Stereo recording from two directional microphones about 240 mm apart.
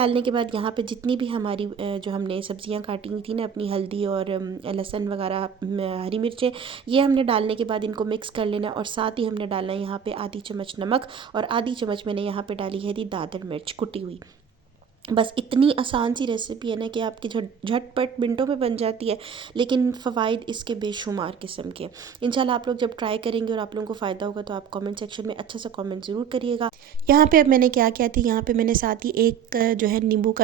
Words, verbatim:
डालने के बाद यहाँ पे जितनी भी हमारी जो हमने सब्जियाँ काटी हुई थी ना, अपनी हल्दी और लहसुन वगैरह, हरी मिर्चें, ये हमने डालने के बाद इनको मिक्स कर लेना। और साथ ही हमने डालना है यहाँ पे आधी चम्मच नमक और आधी चम्मच मैंने यहाँ पे डाली है दी दादर मिर्च कुटी हुई। बस इतनी आसान सी रेसिपी है ना कि आपकी झट झटपट मिनटों में बन जाती है, लेकिन फ़वाइद इसके बेशुमार किस्म के। इंशाल्लाह आप लोग जब ट्राई करेंगे और आप लोगों को फ़ायदा होगा तो आप कमेंट सेक्शन में अच्छा सा कमेंट ज़रूर करिएगा। यहाँ पे अब मैंने क्या किया थी, यहाँ पे मैंने साथ ही एक जो है नींबू का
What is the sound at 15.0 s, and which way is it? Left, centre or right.
Speech, right.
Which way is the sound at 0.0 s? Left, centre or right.
Right.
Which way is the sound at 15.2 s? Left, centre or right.
Right.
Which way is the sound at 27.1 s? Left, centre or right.
Right.